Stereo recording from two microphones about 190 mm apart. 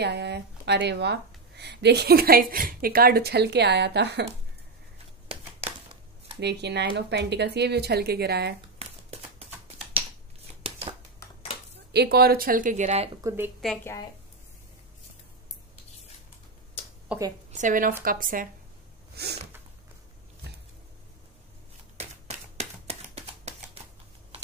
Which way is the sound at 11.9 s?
60° right (ahead or behind).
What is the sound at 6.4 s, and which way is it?
Speech, 65° right (ahead or behind).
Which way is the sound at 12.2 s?
50° right (ahead or behind).